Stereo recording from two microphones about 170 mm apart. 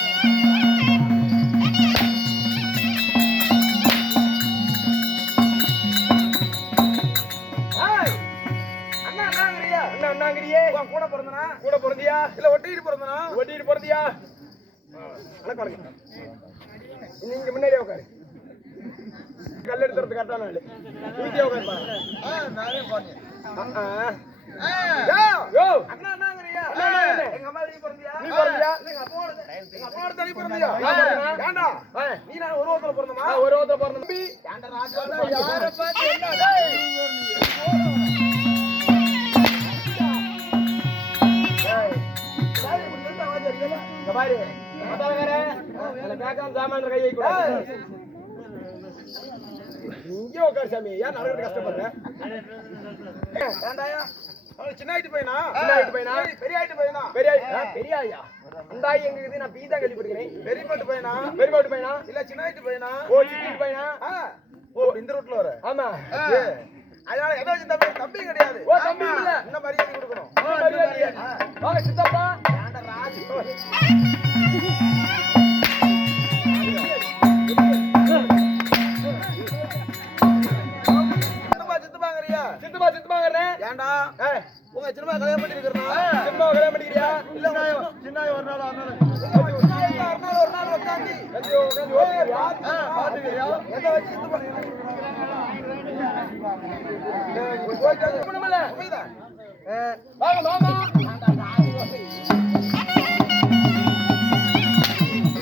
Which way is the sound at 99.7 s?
10° left (ahead or behind).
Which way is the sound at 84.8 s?
Centre (ahead or behind).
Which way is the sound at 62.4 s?
5° left (ahead or behind).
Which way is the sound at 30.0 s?
20° left (ahead or behind).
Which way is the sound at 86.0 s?
10° left (ahead or behind).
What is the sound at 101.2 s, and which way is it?
Music, 10° left (ahead or behind).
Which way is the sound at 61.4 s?
10° right (ahead or behind).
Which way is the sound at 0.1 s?
5° left (ahead or behind).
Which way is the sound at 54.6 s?
5° left (ahead or behind).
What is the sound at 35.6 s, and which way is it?
Speech, centre (ahead or behind).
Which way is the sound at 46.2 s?
5° left (ahead or behind).